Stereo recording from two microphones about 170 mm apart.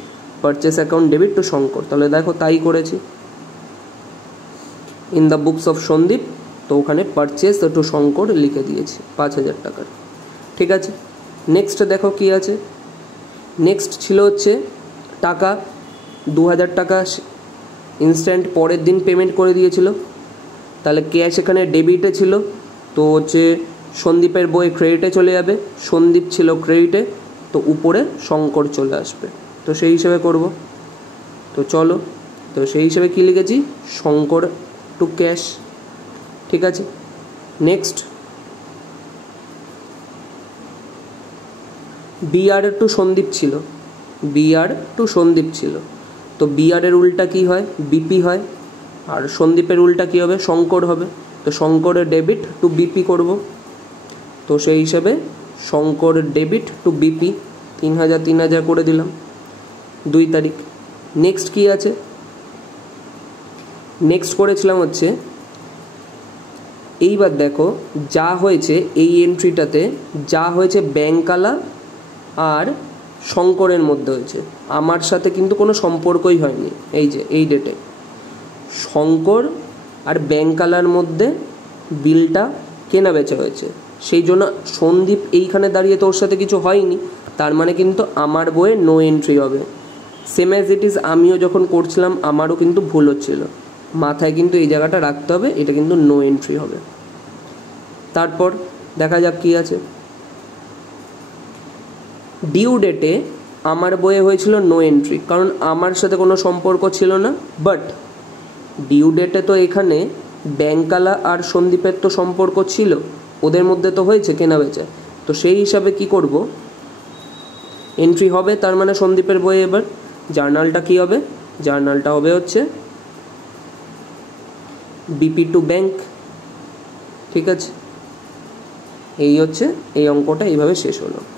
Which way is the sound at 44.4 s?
25° left (ahead or behind).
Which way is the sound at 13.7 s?
25° left (ahead or behind).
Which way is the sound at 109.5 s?
25° left (ahead or behind).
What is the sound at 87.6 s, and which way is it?
Speech, 30° left (ahead or behind).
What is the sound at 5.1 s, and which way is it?
Speech, 25° left (ahead or behind).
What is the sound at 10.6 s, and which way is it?
Speech, 20° left (ahead or behind).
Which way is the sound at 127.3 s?
25° left (ahead or behind).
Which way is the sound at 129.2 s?
25° left (ahead or behind).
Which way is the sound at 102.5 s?
30° left (ahead or behind).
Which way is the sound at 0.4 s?
20° left (ahead or behind).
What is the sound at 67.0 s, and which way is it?
Speech, 30° left (ahead or behind).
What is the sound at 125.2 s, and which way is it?
Speech, 30° left (ahead or behind).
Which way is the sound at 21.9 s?
25° left (ahead or behind).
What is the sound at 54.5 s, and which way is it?
Speech, 30° left (ahead or behind).